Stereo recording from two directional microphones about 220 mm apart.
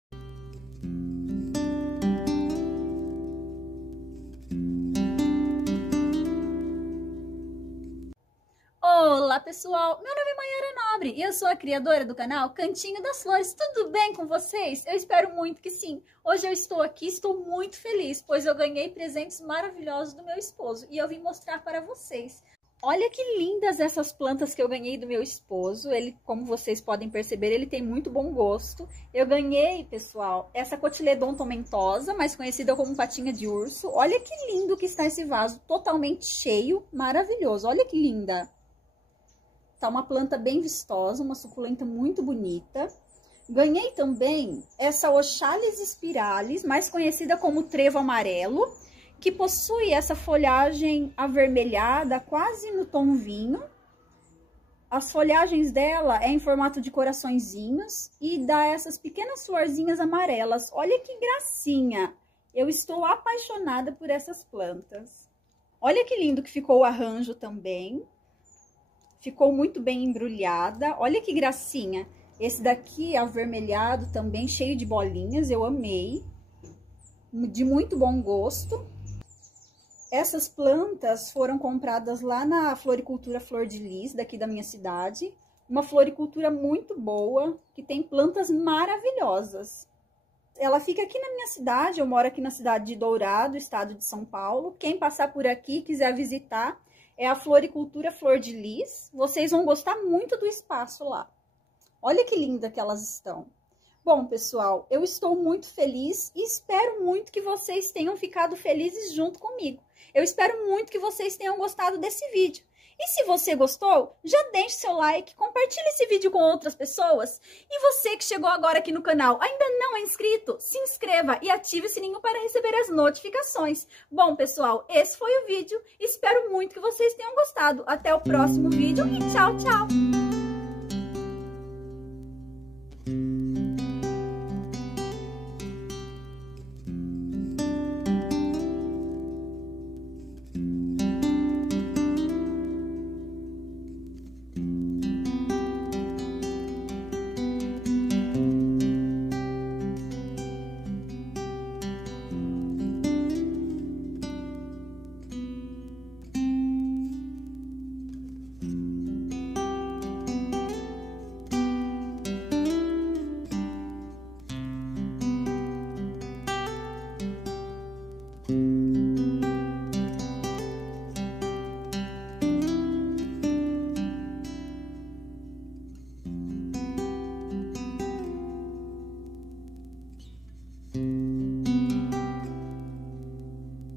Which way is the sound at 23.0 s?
5° right (ahead or behind).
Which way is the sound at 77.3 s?
15° right (ahead or behind).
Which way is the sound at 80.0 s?
15° right (ahead or behind).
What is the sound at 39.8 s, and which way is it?
A woman's voice, 15° right (ahead or behind).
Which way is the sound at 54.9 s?
10° right (ahead or behind).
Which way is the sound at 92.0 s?
10° right (ahead or behind).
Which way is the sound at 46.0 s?
15° right (ahead or behind).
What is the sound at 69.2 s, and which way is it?
Speech, 5° left (ahead or behind).